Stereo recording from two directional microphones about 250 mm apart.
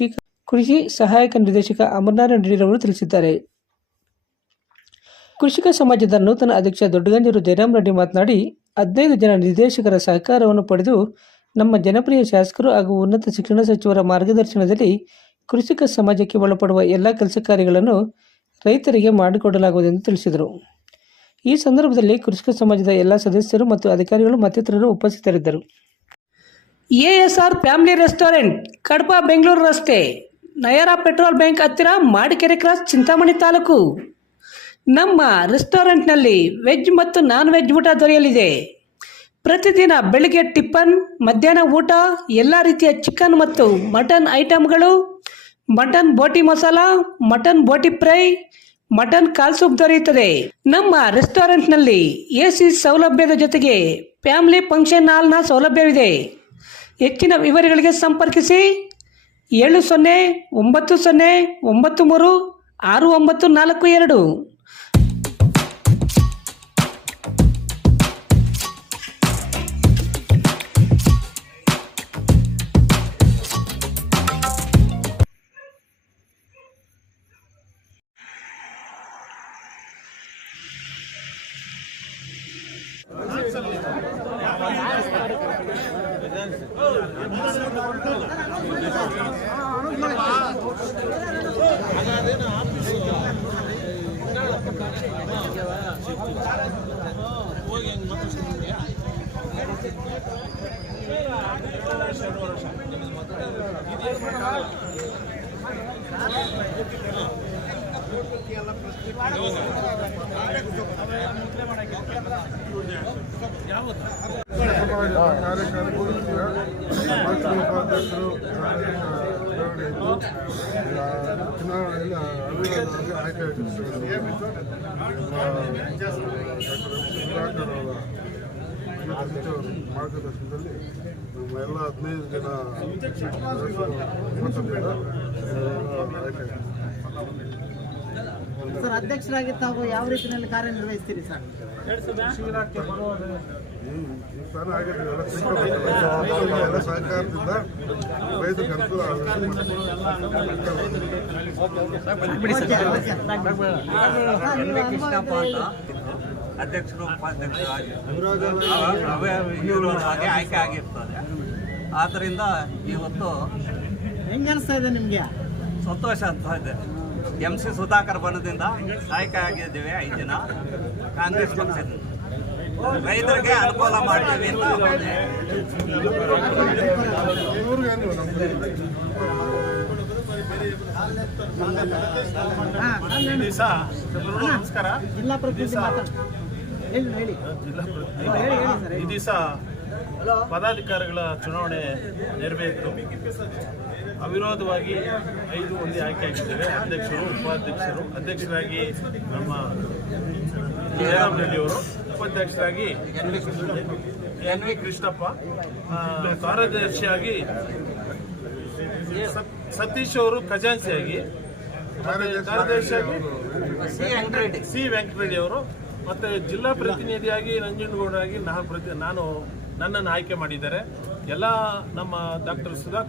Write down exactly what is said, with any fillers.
ಕೃಷಿ ಸಹಾಯಕ ನಿರ್ದೇಶಕ ಅಮರನಾರಾಯಣ ರೆಡ್ಡಿರವರು ತಿಳಿಸಿದ್ದಾರೆ. ಕೃಷಿಕ ಸಮಾಜದ ನೂತನ ಅಧ್ಯಕ್ಷ ದೊಡ್ಡಗಂಜೂರು ಜಯರಾಮ್ ರೆಡ್ಡಿ ಮಾತನಾಡಿ, ಹದಿನೈದು ಜನ ನಿರ್ದೇಶಕರ ಸಹಕಾರವನ್ನು ಪಡೆದು ನಮ್ಮ ಜನಪ್ರಿಯ ಶಾಸಕರು ಹಾಗೂ ಉನ್ನತ ಶಿಕ್ಷಣ ಸಚಿವರ ಮಾರ್ಗದರ್ಶನದಲ್ಲಿ ಕೃಷಿಕ ಸಮಾಜಕ್ಕೆ ಒಳಪಡುವ ಎಲ್ಲ ಕೆಲಸ ಕಾರ್ಯಗಳನ್ನು ರೈತರಿಗೆ ಮಾಡಿಕೊಡಲಾಗುವುದೆಂದು ತಿಳಿಸಿದರು. ಈ ಸಂದರ್ಭದಲ್ಲಿ ಕೃಷಿಕ ಸಮಾಜದ ಎಲ್ಲ ಸದಸ್ಯರು ಮತ್ತು ಅಧಿಕಾರಿಗಳು ಮತ್ತಿತರರು ಉಪಸ್ಥಿತರಿದ್ದರು. ಎಎಸ್ಆರ್ ಫ್ಯಾಮಿಲಿ ರೆಸ್ಟೋರೆಂಟ್, ಕಡಪ ಬೆಂಗಳೂರು ರಸ್ತೆ, ನಯರಾ ಪೆಟ್ರೋಲ್ ಬ್ಯಾಂಕ್ ಹತ್ತಿರ, ಮಾಡಿಕೆರೆ ಕ್ರಾಸ್, ಚಿಂತಾಮಣಿ ತಾಲೂಕು. ನಮ್ಮ ರೆಸ್ಟೋರೆಂಟ್ನಲ್ಲಿ ವೆಜ್ ಮತ್ತು ನಾನ್ ವೆಜ್ ಊಟ ದೊರೆಯಲಿದೆ. ಪ್ರತಿದಿನ ಬೆಳಿಗ್ಗೆ ಟಿಫನ್, ಮಧ್ಯಾಹ್ನ ಊಟ, ಎಲ್ಲ ರೀತಿಯ ಚಿಕನ್ ಮತ್ತು ಮಟನ್ ಐಟಮ್ಗಳು, ಮಟನ್ ಬೋಟಿ ಮಸಾಲ, ಮಟನ್ ಬೋಟಿ ಫ್ರೈ, ಮಟನ್ ಕಾಲ್ ಸೂಪ್ ದೊರೆಯುತ್ತದೆ. ನಮ್ಮ ರೆಸ್ಟೋರೆಂಟ್ನಲ್ಲಿ ಎ ಸಿ ಸೌಲಭ್ಯದ ಜೊತೆಗೆ ಫ್ಯಾಮಿಲಿ ಫಂಕ್ಷನ್ ಹಾಲ್ನ ಸೌಲಭ್ಯವಿದೆ. ಹೆಚ್ಚಿನ ವಿವರಗಳಿಗೆ ಸಂಪರ್ಕಿಸಿ ಏಳು ಸೊನ್ನೆ ಒಂಬತ್ತು ಸೊನ್ನೆ ಒಂಬತ್ತು ಮೂರು ಆರು ಒಂಬತ್ತು ನಾಲ್ಕು ಎರಡು. ಚುನಾವಣೆಯಲ್ಲಿ ಅವಿರೋಧವಾಗಿ ಆಯ್ಕೆಯಾಗಿದ್ದರು. ಮಾರ್ಗದರ್ಶನದಲ್ಲಿ ನಮ್ಮ ಎಲ್ಲ ಹದಿನೈದು ಜನ ಸರ್, ಅಧ್ಯಕ್ಷರಾಗಿ ತಾವು ಯಾವ ರೀತಿಯಲ್ಲಿ ಕಾರ್ಯನಿರ್ವಹಿಸ್ತೀರಿ ಸರ್? ಸ್ಥಾನ ಆಗಿದೆ ಎಲ್ಲ ಸಹಕಾರದಿಂದ ರೈತರಿಗೆ ಅನುಕೂಲ ಅಧ್ಯಕ್ಷರು ಉಪಾಧ್ಯಕ್ಷರು ಆಯ್ಕೆ ಆಗಿರ್ತದೆ. ಆದ್ದರಿಂದ ಇವತ್ತು ಹೆಂಗ ಅನಿಸ್ತಾ ಇದೆ ನಿಮಗೆ? ಸಂತೋಷ ಆಗ್ತಾ ಇದೆ. ಎಂ ಸಿ ಸುಧಾಕರ್ ಬಣದಿಂದ ಆಯ್ಕೆ ಆಗಿದ್ದೇವೆ ಐದು ಜನ ಕಾಂಗ್ರೆಸ್ ಪಕ್ಷದಿಂದ. ರೈತರಿಗೆ ಅನುಕೂಲ ಮಾಡ್ತೀವಿ ಅಂತ ನಮಸ್ಕಾರ. ಜಿಲ್ಲಾ ಈ ದಿವಸ ಪದಾಧಿಕಾರಿಗಳ ಚುನಾವಣೆ ನೆರವೇರಿತು. ಅವಿರೋಧವಾಗಿ ಐದು ಮಂದಿ ಆಯ್ಕೆಯಾಗಿದ್ದೇವೆ. ಅಧ್ಯಕ್ಷರು, ಉಪಾಧ್ಯಕ್ಷರು. ಅಧ್ಯಕ್ಷರಾಗಿ ನಮ್ಮ ಜಯರಾಮ್ ರೆಡ್ಡಿಯವರು, ಉಪಾಧ್ಯಕ್ಷರಾಗಿ ಎನ್ ವಿ ಕೃಷ್ಣಪ್ಪ, ಕಾರ್ಯದರ್ಶಿಯಾಗಿ ಸತೀಶ್ ಅವರು, ಖಜಾನ್ಸಿಯಾಗಿ ಕಾರ್ಯದರ್ಶಿಯಾಗಿ ಸಿ ವೆಂಕಟರೆಡ್ಡಿ ಅವರು, ಮತ್ತು ಜಿಲ್ಲಾ ಪ್ರತಿನಿಧಿಯಾಗಿ ನಂಜನಗೌಡರಾಗಿ ನಾನು ಪ್ರತಿ ನಾನು ನನ್ನನ್ನು ಆಯ್ಕೆ ಮಾಡಿದ್ದಾರೆ. ಎಲ್ಲ ನಮ್ಮ ಡಾಕ್ಟರ್ ಸುಧಾಕರ್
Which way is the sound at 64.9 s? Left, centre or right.
Centre.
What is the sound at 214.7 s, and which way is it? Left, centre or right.
Speech, centre.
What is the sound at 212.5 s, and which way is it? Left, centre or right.
Speech, centre.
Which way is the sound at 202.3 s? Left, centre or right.
Centre.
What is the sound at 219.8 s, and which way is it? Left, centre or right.
Speech, centre.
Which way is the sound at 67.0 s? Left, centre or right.
Centre.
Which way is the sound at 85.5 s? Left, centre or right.
Right.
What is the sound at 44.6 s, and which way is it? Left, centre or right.
A woman's voice, left.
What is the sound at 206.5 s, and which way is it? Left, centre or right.
Speech, centre.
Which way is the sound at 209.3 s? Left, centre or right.
Centre.